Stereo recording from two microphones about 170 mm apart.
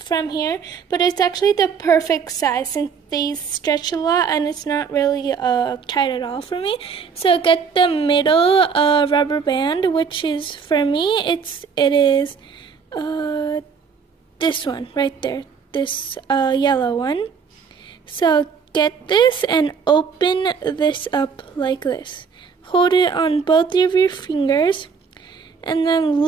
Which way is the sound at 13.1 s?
25° left (ahead or behind).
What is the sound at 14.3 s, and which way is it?
A woman's voice, 30° left (ahead or behind).